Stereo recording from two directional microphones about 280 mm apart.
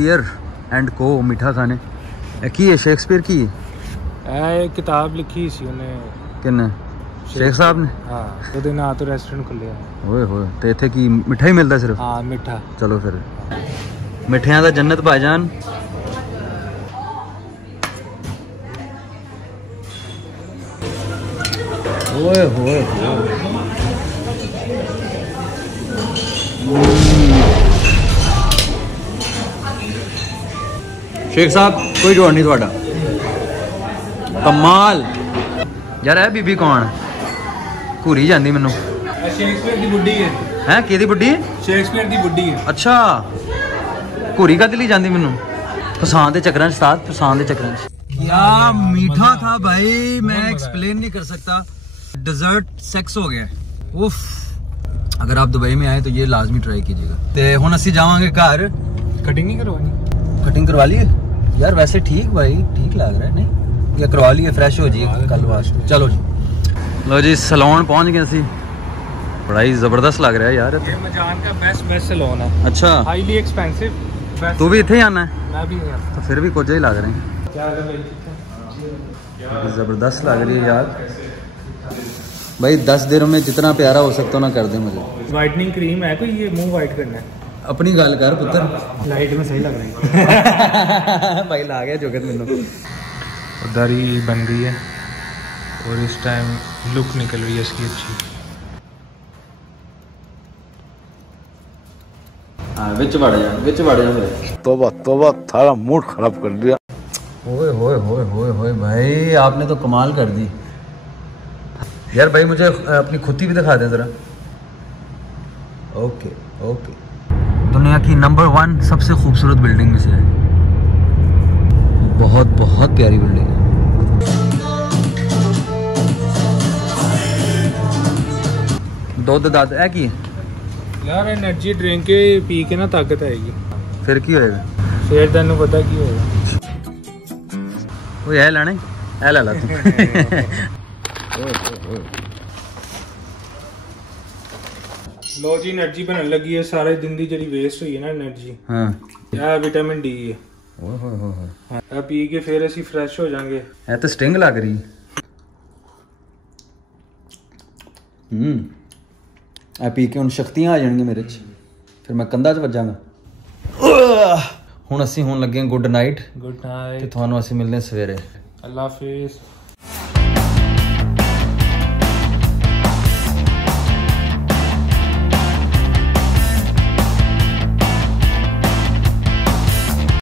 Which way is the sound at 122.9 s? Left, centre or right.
Left.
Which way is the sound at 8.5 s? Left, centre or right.
Centre.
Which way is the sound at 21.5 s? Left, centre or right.
Centre.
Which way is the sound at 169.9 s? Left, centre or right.
Centre.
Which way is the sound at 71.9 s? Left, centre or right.
Right.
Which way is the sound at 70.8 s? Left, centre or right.
Centre.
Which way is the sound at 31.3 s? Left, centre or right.
Centre.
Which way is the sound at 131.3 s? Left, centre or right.
Centre.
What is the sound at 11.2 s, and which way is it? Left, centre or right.
A man's voice, centre.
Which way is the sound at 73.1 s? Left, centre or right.
Centre.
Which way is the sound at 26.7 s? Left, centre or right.
Centre.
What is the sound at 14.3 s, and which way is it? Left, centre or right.
A man's voice, centre.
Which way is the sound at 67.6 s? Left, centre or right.
Centre.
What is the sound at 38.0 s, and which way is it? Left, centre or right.
A man's voice, centre.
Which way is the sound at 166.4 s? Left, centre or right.
Centre.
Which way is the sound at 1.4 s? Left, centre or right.
Centre.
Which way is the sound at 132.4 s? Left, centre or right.
Right.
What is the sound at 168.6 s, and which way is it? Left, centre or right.
Speech, centre.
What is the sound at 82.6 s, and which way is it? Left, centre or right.
A man's voice, centre.